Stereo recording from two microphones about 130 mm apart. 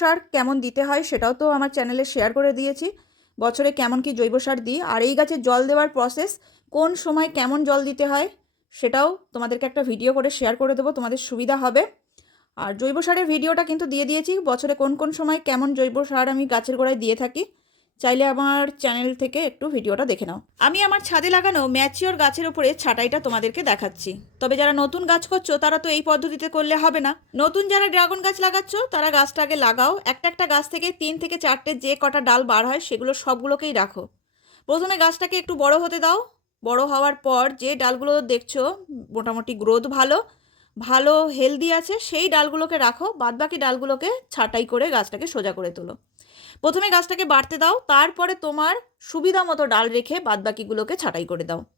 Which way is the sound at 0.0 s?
25° left (ahead or behind).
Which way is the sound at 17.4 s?
40° left (ahead or behind).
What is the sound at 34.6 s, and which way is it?
Speech, 45° left (ahead or behind).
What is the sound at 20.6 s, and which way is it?
A woman's voice, 60° left (ahead or behind).